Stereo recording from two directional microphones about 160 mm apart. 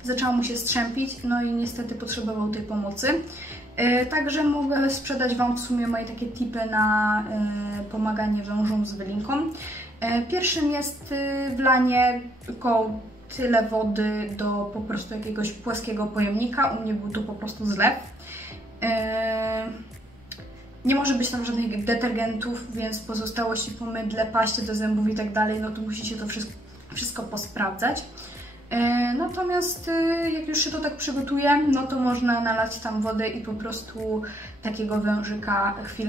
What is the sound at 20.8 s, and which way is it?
A woman's voice, 15° right (ahead or behind).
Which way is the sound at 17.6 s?
15° right (ahead or behind).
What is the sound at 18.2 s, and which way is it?
Music, 15° right (ahead or behind).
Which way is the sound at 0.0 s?
15° right (ahead or behind).